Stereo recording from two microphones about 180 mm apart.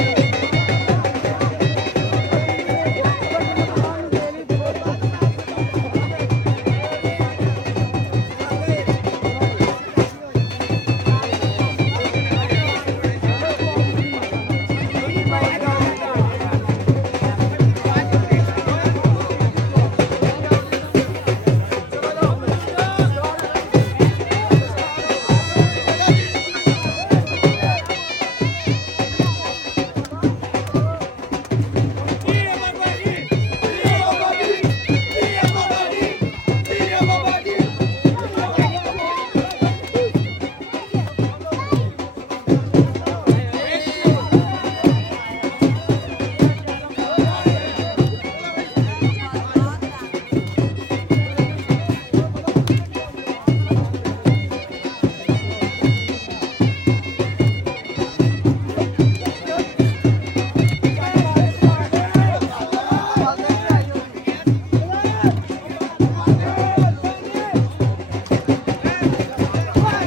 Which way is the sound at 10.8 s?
60° left (ahead or behind).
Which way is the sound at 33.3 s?
65° left (ahead or behind).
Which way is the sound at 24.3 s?
65° left (ahead or behind).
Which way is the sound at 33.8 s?
40° left (ahead or behind).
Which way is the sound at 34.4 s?
65° left (ahead or behind).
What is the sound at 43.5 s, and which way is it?
Music, 60° left (ahead or behind).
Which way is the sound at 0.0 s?
70° left (ahead or behind).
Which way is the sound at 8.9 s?
60° left (ahead or behind).